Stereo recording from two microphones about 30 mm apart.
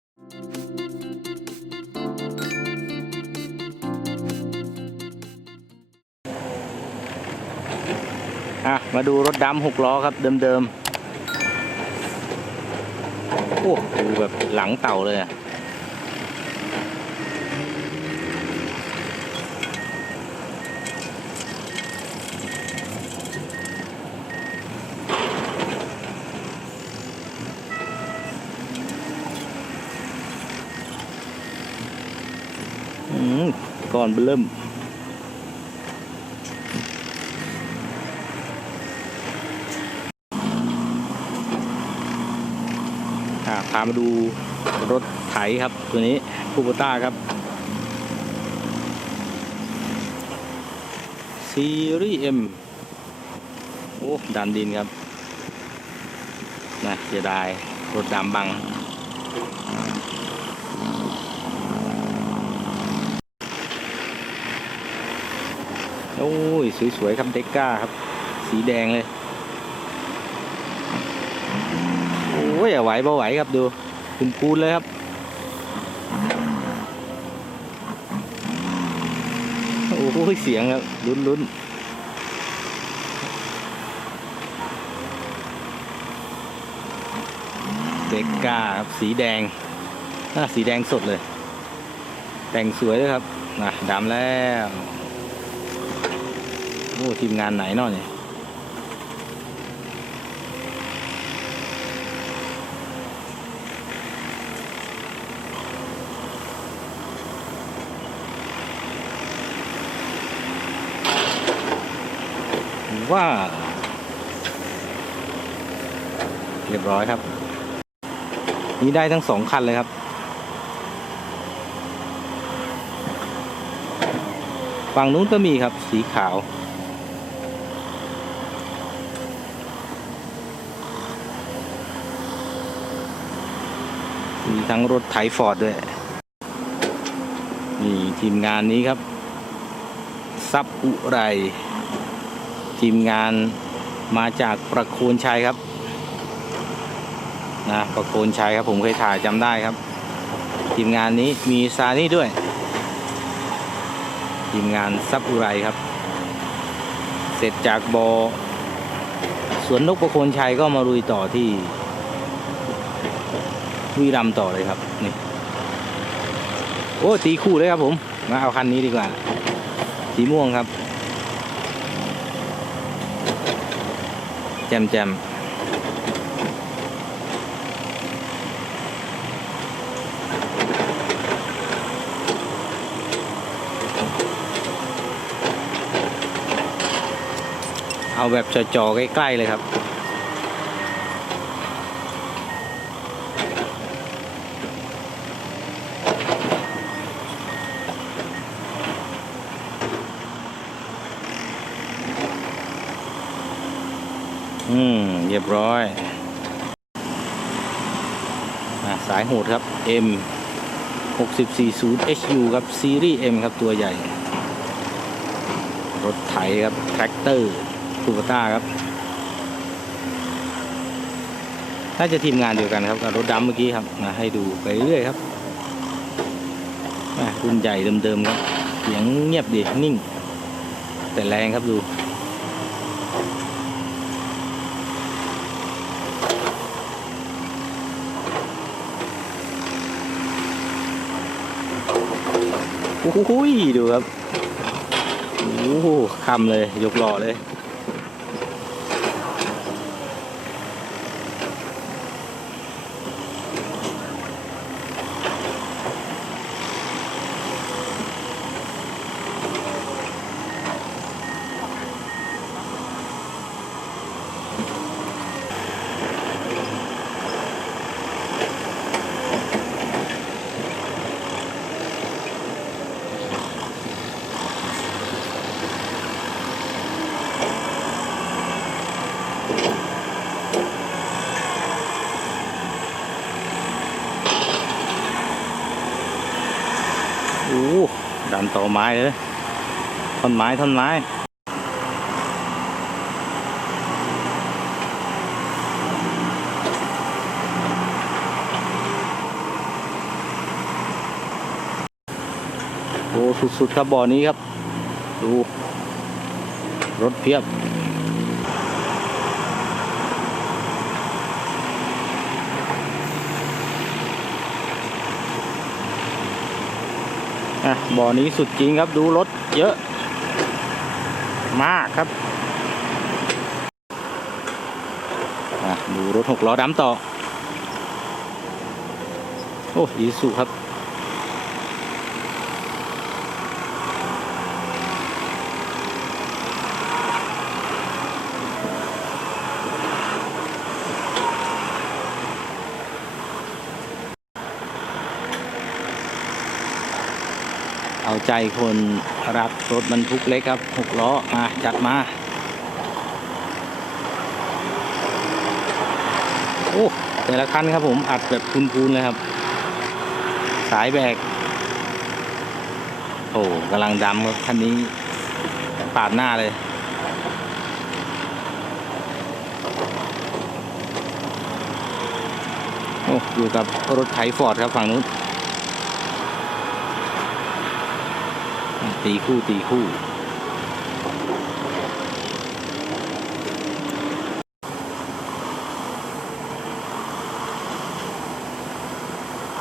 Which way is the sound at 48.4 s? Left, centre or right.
Centre.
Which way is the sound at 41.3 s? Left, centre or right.
Centre.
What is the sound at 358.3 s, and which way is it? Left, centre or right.
Speech, centre.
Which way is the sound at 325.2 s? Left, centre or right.
Centre.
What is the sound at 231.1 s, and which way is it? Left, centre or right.
Speech, centre.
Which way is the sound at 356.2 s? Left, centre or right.
Centre.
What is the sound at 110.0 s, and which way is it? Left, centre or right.
Vehicle, left.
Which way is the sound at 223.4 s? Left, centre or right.
Centre.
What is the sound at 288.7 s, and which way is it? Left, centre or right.
Speech, centre.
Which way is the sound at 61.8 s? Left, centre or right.
Centre.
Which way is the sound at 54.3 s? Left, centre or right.
Centre.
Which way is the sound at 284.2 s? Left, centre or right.
Right.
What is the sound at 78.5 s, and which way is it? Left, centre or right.
Vehicle, centre.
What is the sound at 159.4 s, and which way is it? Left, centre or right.
Vehicle, centre.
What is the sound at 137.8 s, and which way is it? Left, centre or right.
Speech, centre.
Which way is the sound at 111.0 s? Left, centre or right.
Right.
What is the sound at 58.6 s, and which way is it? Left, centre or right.
Speech, centre.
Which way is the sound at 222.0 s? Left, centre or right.
Centre.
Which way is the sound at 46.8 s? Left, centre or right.
Centre.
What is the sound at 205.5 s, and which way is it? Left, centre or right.
Speech, centre.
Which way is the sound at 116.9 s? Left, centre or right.
Centre.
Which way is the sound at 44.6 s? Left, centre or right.
Centre.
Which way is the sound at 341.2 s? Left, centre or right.
Centre.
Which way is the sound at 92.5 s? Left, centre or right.
Centre.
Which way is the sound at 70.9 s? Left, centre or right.
Centre.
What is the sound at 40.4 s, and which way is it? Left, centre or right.
Vehicle, centre.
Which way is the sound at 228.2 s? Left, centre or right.
Right.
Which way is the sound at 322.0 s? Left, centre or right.
Centre.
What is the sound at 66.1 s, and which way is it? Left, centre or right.
Speech, centre.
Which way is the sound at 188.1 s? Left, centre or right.
Centre.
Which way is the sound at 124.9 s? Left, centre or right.
Centre.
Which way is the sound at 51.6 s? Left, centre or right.
Centre.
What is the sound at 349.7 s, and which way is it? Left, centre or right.
Speech, left.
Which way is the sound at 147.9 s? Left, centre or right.
Centre.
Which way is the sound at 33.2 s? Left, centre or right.
Centre.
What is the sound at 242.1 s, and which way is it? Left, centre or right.
Music, centre.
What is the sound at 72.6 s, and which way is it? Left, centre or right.
Speech, centre.